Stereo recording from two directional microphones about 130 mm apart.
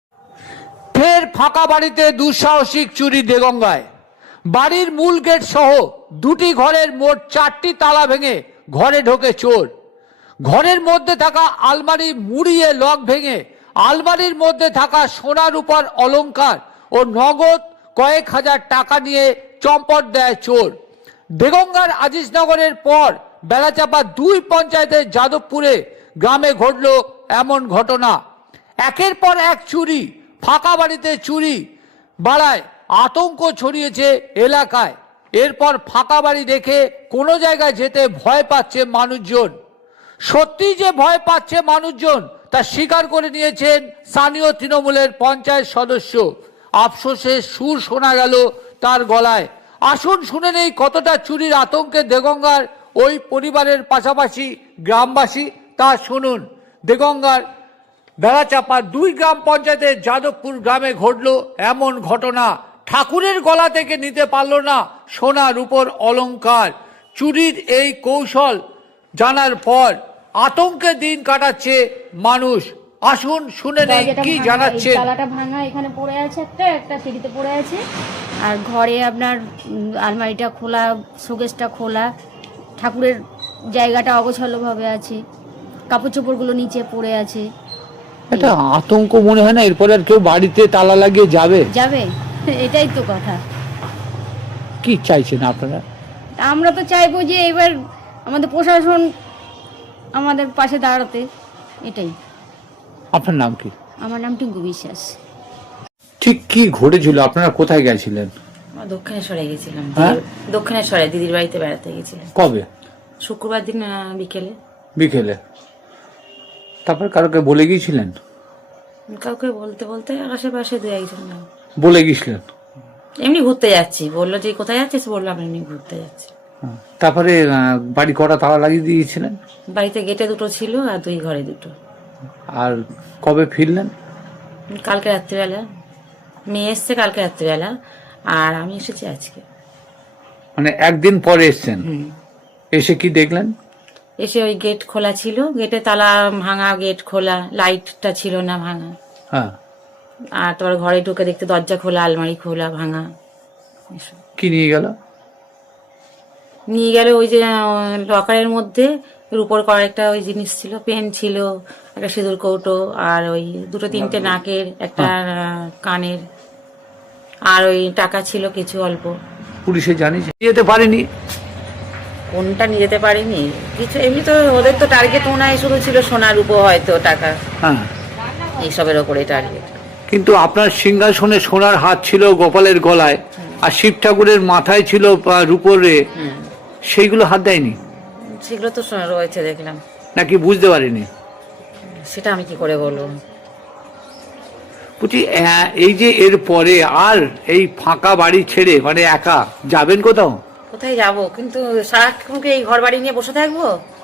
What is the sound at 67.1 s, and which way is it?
A man's voice, 5° left (ahead or behind).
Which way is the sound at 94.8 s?
40° right (ahead or behind).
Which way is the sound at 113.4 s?
15° right (ahead or behind).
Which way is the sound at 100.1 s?
25° right (ahead or behind).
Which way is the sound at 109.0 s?
10° right (ahead or behind).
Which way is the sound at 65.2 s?
25° left (ahead or behind).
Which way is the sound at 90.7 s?
45° right (ahead or behind).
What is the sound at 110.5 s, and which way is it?
Speech, 15° right (ahead or behind).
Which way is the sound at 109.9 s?
35° right (ahead or behind).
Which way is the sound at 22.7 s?
50° left (ahead or behind).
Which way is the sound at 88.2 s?
35° right (ahead or behind).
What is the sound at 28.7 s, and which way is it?
A man's voice, 50° left (ahead or behind).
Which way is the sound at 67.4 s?
20° left (ahead or behind).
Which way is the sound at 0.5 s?
55° left (ahead or behind).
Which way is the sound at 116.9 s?
20° right (ahead or behind).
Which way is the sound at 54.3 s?
25° left (ahead or behind).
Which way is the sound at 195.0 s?
20° left (ahead or behind).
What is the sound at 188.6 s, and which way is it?
Speech, 10° right (ahead or behind).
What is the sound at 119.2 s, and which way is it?
A man's voice, 10° right (ahead or behind).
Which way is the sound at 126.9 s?
15° right (ahead or behind).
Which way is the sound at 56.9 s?
25° left (ahead or behind).